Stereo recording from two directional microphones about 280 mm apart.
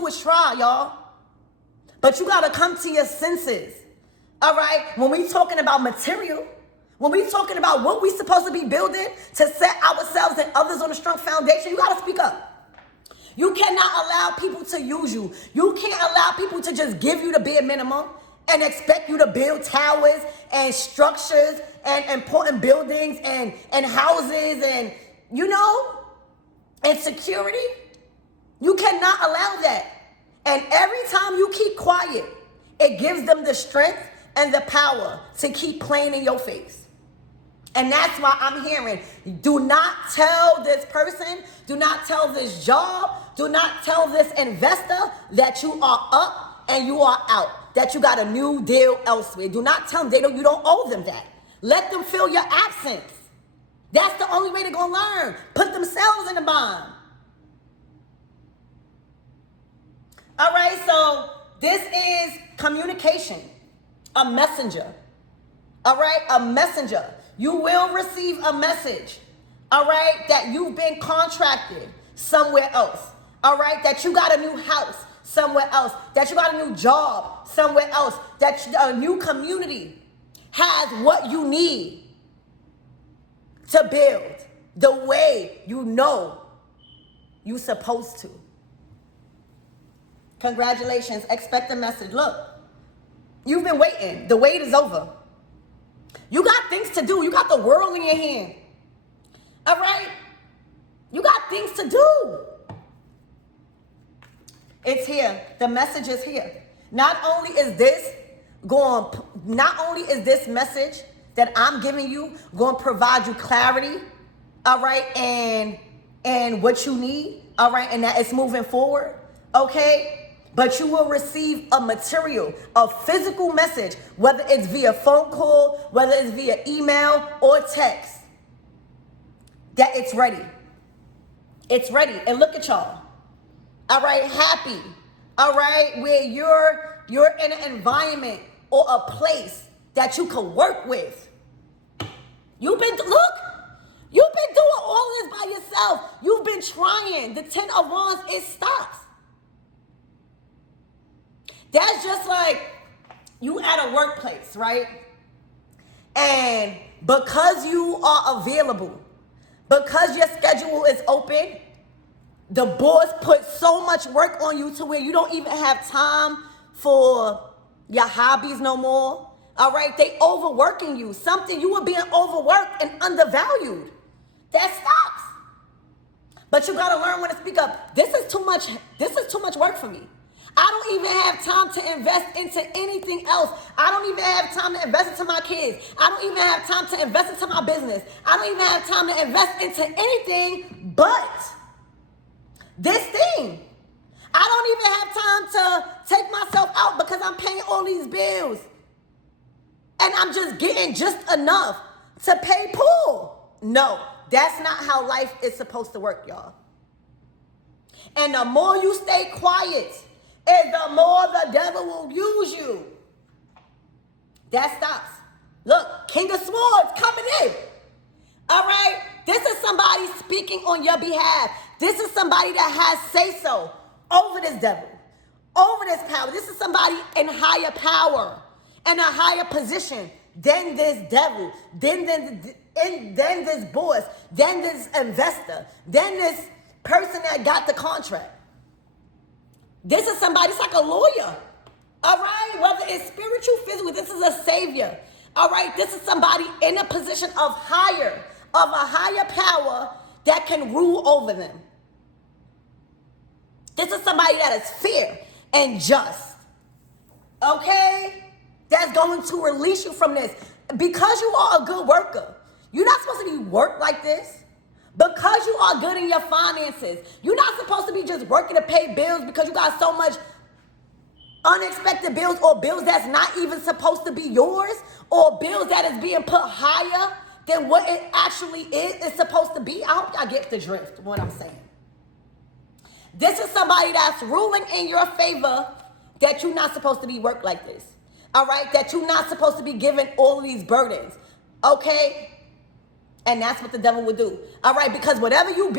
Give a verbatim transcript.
is try, y'all. But you got to come to your senses. All right? When we talking about material, when we talking about what we supposed to be building to set ourselves and others on a strong foundation, you got to speak up. You cannot allow people to use you. You can't allow people to just give you the bare minimum and expect you to build towers and structures and important buildings and, and houses and, you know, and security. You cannot allow that. And every time you keep quiet, it gives them the strength and the power to keep playing in your face. And that's why I'm hearing, do not tell this person, do not tell this job, do not tell this investor that you are up and you are out, that you got a new deal elsewhere. Do not tell them, they don't, you don't owe them that. Let them feel your absence. That's the only way they're going to learn. Put themselves in the bind. All right, so this is communication, a messenger. All right, a messenger. You will receive a message, all right, that you've been contracted somewhere else, all right, that you got a new house somewhere else, that you got a new job somewhere else, that a new community has what you need to build the way you know you're supposed to. Congratulations, expect a message. Look, you've been waiting. The wait is over. You got things to do. You got the world in your hand. All right? You got things to do. It's here. The message is here. Not only is this going, not only is this message that I'm giving you going to provide you clarity, all right, and and what you need, all right, and that it's moving forward, okay? But you will receive a material, a physical message, whether it's via phone call, whether it's via email or text, that it's ready. It's ready. And look at y'all. All right, happy. All right, where you're you're in an environment or a place that you can work with. You've been, look, you've been doing all of this by yourself. You've been trying. The Ten of Wands, it stops. That's just like you at a workplace, right? And because you are available, because your schedule is open, the boss puts so much work on you to where you don't even have time for your hobbies no more. All right, they overworking you. Something you were being overworked and undervalued. That stops. But you gotta learn when to speak up. This is too much. This is too much work for me. I don't even have time to invest into anything else. I don't even have time to invest into my kids. I don't even have time to invest into my business. I don't even have time to invest into anything but this thing. I don't even have time to take myself out because I'm paying all these bills. And I'm just getting just enough to pay pool. No, that's not how life is supposed to work, y'all. And the more you stay quiet, and the more the devil will use you. That stops. Look, King of Swords coming in. All right? This is somebody speaking on your behalf. This is somebody that has say-so over this devil, over this power. This is somebody in higher power, in a higher position than this devil, than, than, than, than this boss, than this investor, than this person that got the contract. This is somebody, it's like a lawyer, all right? Whether it's spiritual, physical, this is a savior, all right? This is somebody in a position of higher, of a higher power that can rule over them. This is somebody that is fair and just, okay? That's going to release you from this. Because you are a good worker, you're not supposed to be worked like this. Because you are good in your finances, you're not supposed to be just working to pay bills because you got so much unexpected bills or bills that's not even supposed to be yours or bills that is being put higher than what it actually is, is supposed to be. I hope y'all get the drift of what I'm saying. This is somebody that's ruling in your favor that you're not supposed to be worked like this. All right? That you're not supposed to be given all of these burdens. Okay? And that's what the devil will do. All right? Because whatever you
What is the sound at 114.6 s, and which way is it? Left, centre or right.
A man's voice, centre.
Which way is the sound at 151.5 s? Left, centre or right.
Centre.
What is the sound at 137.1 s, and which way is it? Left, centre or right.
A woman's voice, centre.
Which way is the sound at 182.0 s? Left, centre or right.
Centre.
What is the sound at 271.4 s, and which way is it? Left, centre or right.
A woman's voice, centre.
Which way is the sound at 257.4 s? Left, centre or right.
Centre.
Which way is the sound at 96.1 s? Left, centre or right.
Centre.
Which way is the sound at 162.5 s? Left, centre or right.
Centre.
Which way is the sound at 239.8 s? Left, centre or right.
Centre.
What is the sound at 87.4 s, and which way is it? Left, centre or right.
A woman's voice, centre.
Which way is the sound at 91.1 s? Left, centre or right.
Centre.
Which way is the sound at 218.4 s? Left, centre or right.
Centre.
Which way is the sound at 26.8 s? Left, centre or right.
Centre.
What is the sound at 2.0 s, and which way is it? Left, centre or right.
Speech, centre.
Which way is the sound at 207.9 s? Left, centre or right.
Centre.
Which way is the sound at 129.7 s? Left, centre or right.
Centre.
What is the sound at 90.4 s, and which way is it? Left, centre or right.
A woman's voice, centre.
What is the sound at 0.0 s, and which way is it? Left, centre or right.
Speech, centre.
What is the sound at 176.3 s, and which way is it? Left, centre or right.
A man's voice, centre.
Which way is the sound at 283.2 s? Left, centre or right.
Centre.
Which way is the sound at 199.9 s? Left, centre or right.
Centre.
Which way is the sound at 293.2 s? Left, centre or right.
Centre.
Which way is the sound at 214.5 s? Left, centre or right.
Centre.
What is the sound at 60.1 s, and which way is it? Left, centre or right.
A woman's voice, centre.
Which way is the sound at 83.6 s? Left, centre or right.
Centre.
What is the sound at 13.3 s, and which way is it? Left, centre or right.
Speech, centre.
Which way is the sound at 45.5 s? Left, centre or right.
Centre.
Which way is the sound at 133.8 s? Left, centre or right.
Centre.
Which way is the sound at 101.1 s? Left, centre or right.
Centre.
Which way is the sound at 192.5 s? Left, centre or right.
Centre.